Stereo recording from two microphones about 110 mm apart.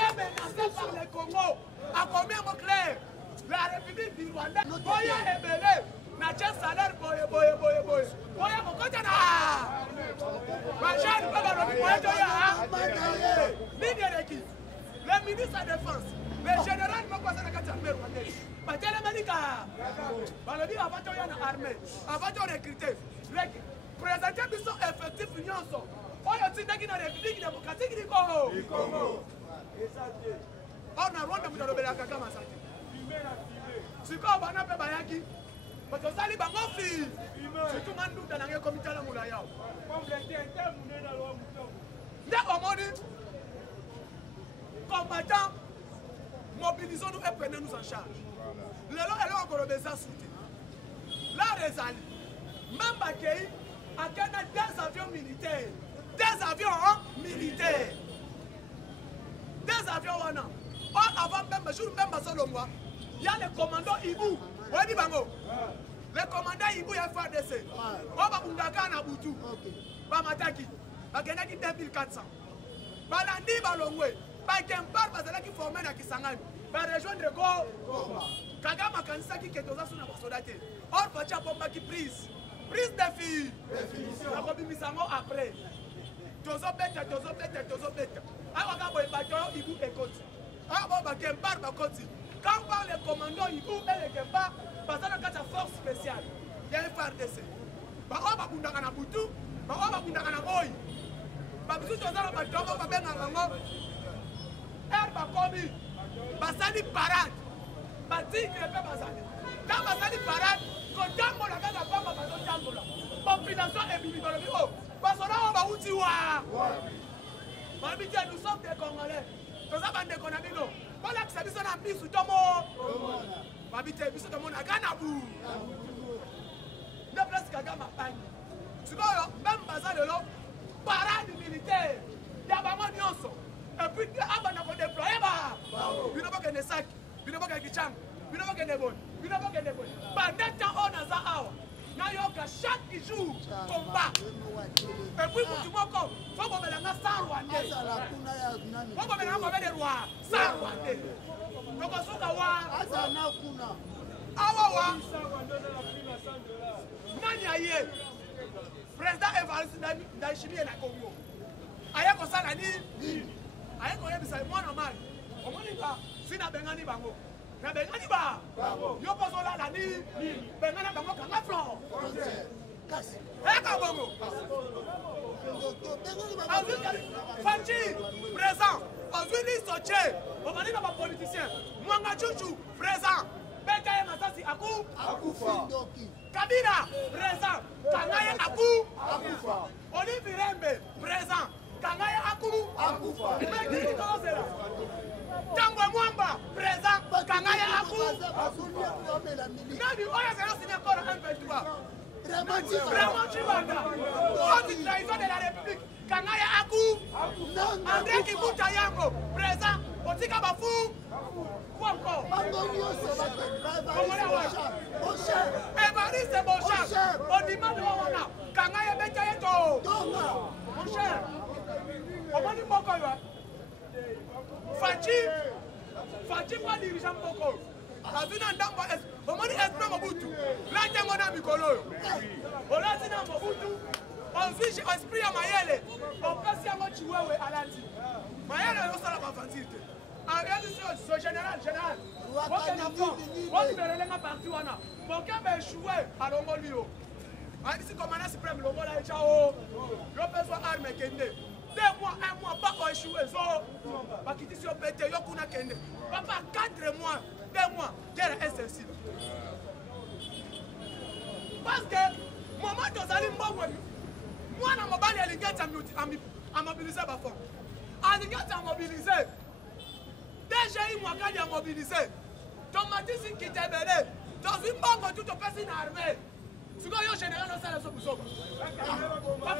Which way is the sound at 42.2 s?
5° right (ahead or behind).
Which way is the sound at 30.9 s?
10° left (ahead or behind).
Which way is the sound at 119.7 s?
10° left (ahead or behind).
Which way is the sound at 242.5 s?
15° right (ahead or behind).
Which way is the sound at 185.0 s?
45° left (ahead or behind).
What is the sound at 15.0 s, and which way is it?
A man's voice, centre (ahead or behind).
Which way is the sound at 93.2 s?
Centre (ahead or behind).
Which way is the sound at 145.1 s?
5° left (ahead or behind).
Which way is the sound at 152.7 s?
40° left (ahead or behind).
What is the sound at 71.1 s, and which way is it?
A man's voice, 10° left (ahead or behind).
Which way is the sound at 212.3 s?
45° left (ahead or behind).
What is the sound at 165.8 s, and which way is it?
A man's voice, 10° right (ahead or behind).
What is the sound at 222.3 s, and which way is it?
Speech, 15° left (ahead or behind).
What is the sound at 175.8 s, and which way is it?
Speech, 40° left (ahead or behind).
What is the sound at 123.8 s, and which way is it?
A man's voice, 5° left (ahead or behind).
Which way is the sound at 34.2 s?
5° left (ahead or behind).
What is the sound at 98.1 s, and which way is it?
A man's voice, 5° left (ahead or behind).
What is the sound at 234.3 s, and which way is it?
Speech, 5° left (ahead or behind).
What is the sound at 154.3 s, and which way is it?
Speech, 5° left (ahead or behind).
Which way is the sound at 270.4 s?
Centre (ahead or behind).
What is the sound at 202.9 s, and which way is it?
Speech, 10° left (ahead or behind).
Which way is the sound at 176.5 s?
15° right (ahead or behind).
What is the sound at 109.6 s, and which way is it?
A man's voice, 5° left (ahead or behind).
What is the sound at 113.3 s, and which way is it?
Speech, 15° right (ahead or behind).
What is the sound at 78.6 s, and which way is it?
A man's voice, 5° left (ahead or behind).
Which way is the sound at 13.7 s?
Centre (ahead or behind).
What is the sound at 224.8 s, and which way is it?
Speech, 5° left (ahead or behind).